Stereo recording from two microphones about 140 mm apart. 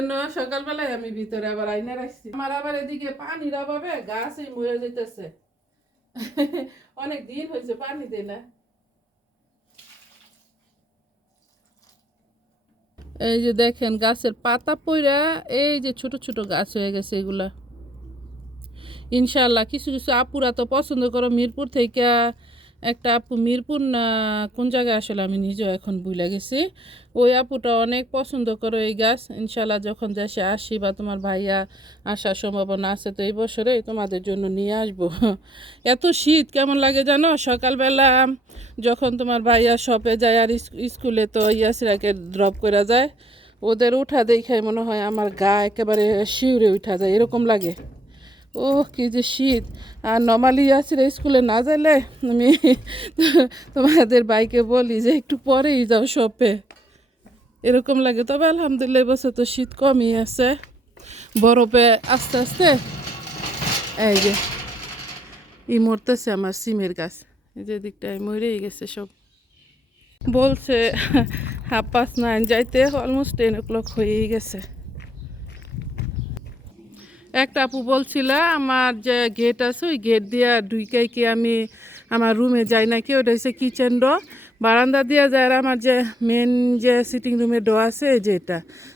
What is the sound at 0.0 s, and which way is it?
A woman's voice, 10° right (ahead or behind).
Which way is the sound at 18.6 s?
40° right (ahead or behind).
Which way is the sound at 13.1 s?
30° right (ahead or behind).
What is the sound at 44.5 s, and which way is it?
A woman's voice, 30° right (ahead or behind).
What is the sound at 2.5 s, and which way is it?
A woman's voice, 25° right (ahead or behind).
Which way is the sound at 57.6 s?
60° right (ahead or behind).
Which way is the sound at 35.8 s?
45° right (ahead or behind).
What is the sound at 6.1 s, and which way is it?
A woman's voice, 25° right (ahead or behind).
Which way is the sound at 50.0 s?
25° right (ahead or behind).